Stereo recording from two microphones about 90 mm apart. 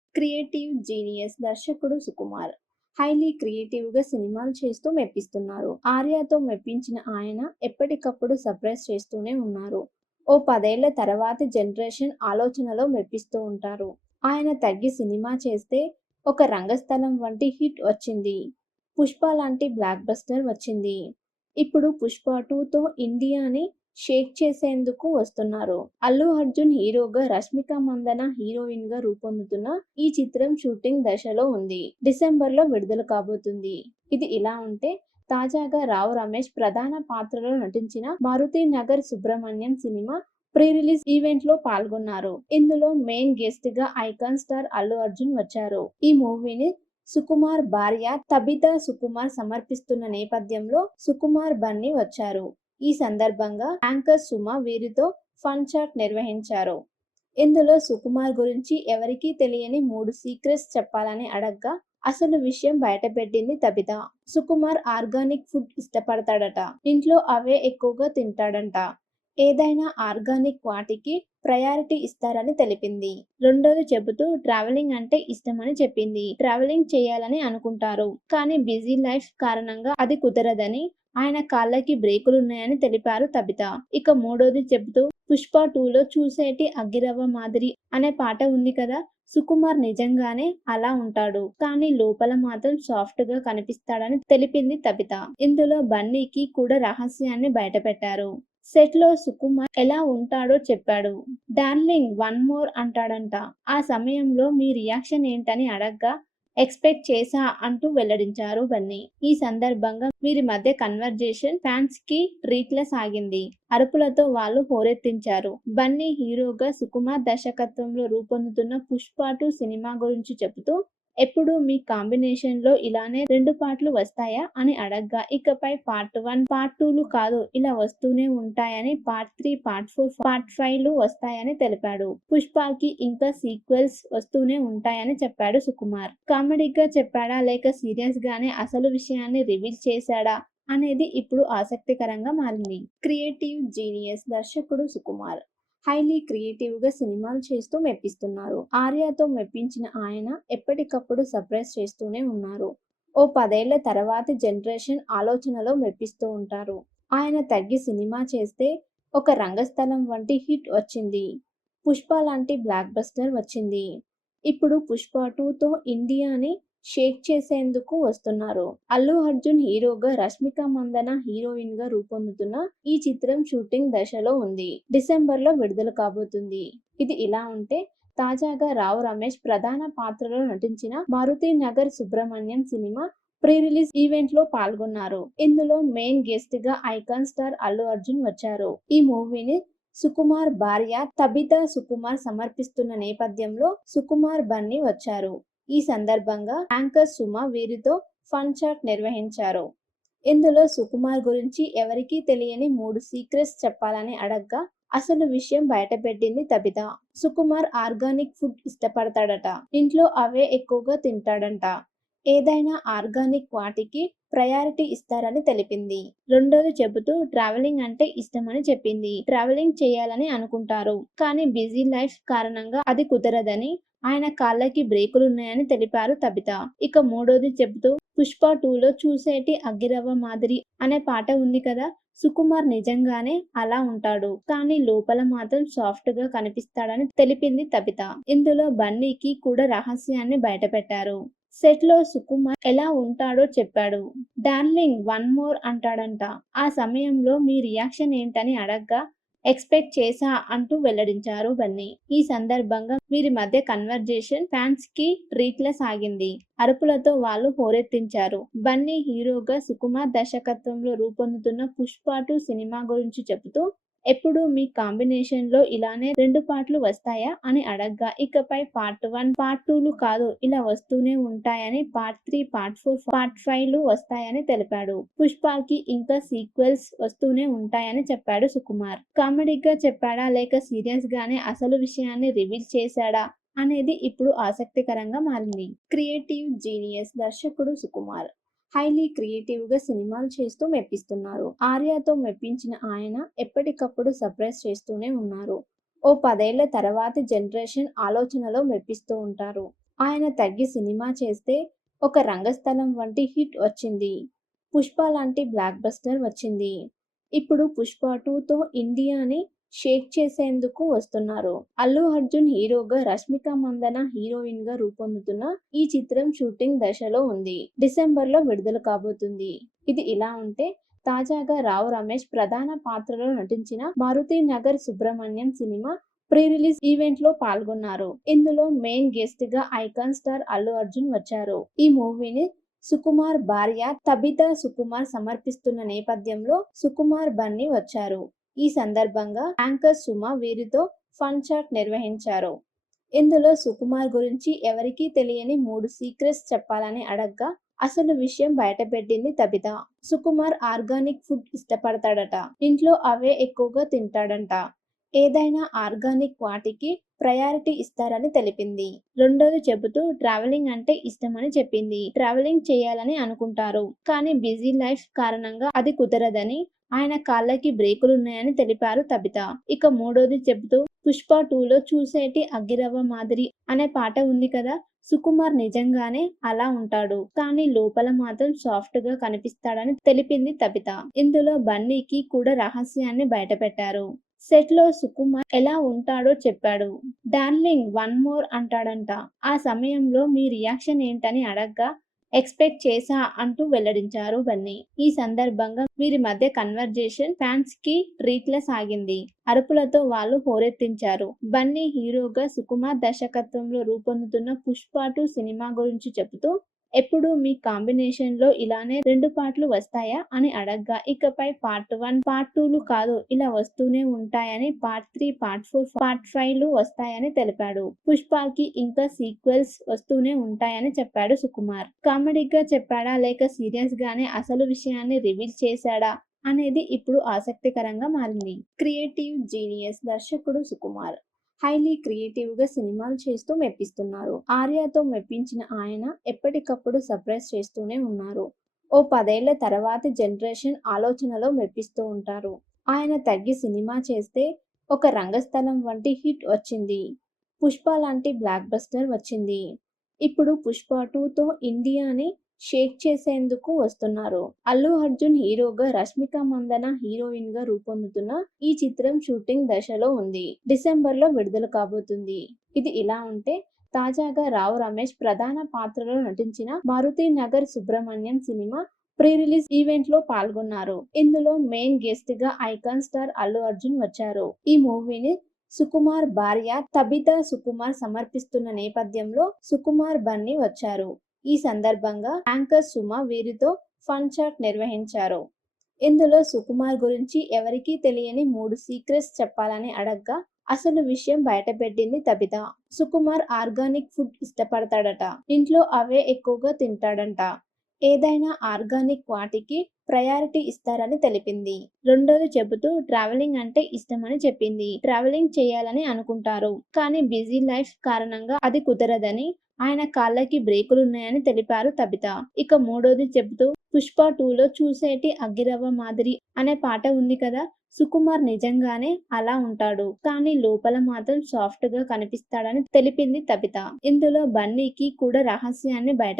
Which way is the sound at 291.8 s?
5° left (ahead or behind).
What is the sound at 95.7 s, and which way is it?
Speech, 20° left (ahead or behind).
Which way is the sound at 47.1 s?
5° left (ahead or behind).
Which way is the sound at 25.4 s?
65° right (ahead or behind).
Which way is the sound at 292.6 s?
90° right.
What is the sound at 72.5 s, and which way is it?
A woman's voice, 5° left (ahead or behind).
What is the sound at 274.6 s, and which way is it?
A woman's voice, 25° left (ahead or behind).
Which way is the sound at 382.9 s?
10° left (ahead or behind).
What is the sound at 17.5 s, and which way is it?
Speech, 80° right.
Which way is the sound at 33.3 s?
50° left (ahead or behind).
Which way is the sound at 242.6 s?
15° left (ahead or behind).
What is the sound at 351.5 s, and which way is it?
A woman's voice, 15° left (ahead or behind).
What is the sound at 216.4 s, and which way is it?
A woman's voice, 15° left (ahead or behind).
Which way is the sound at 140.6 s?
20° left (ahead or behind).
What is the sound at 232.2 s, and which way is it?
A woman's voice, 15° left (ahead or behind).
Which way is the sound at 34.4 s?
90° right.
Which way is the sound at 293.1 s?
75° right (ahead or behind).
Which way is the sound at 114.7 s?
15° left (ahead or behind).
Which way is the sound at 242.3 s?
5° right (ahead or behind).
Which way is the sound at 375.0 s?
20° left (ahead or behind).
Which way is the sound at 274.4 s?
5° left (ahead or behind).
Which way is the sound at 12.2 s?
75° right (ahead or behind).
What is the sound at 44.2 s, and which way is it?
A woman's voice, 90° right.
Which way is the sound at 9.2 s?
85° right.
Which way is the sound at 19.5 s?
5° left (ahead or behind).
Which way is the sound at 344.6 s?
45° left (ahead or behind).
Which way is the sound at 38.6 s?
75° right (ahead or behind).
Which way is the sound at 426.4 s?
20° left (ahead or behind).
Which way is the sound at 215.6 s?
Centre (ahead or behind).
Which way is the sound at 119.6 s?
15° left (ahead or behind).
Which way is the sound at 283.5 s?
20° left (ahead or behind).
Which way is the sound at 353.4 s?
Centre (ahead or behind).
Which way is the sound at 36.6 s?
90° right.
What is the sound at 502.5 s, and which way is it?
A woman's voice, 5° left (ahead or behind).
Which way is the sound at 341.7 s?
5° left (ahead or behind).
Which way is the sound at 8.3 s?
80° right.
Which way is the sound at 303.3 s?
65° right (ahead or behind).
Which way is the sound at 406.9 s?
20° left (ahead or behind).